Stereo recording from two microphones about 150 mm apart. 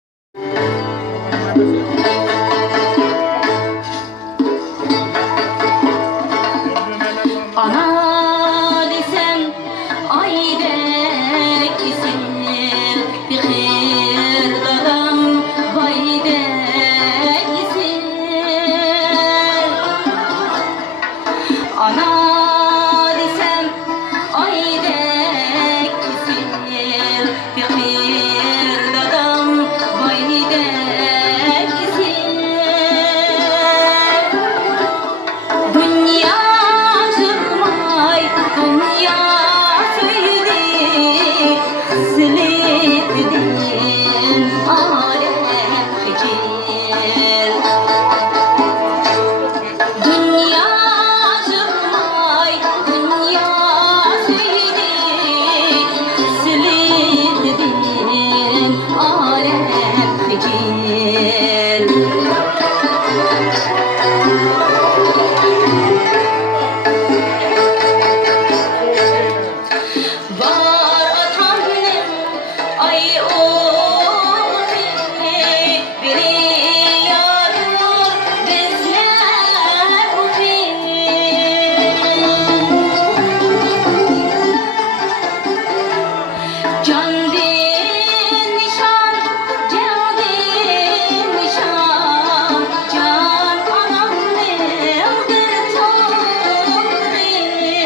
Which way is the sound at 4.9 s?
25° right (ahead or behind).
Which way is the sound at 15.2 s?
30° right (ahead or behind).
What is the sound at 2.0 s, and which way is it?
Music, 10° right (ahead or behind).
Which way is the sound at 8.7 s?
30° right (ahead or behind).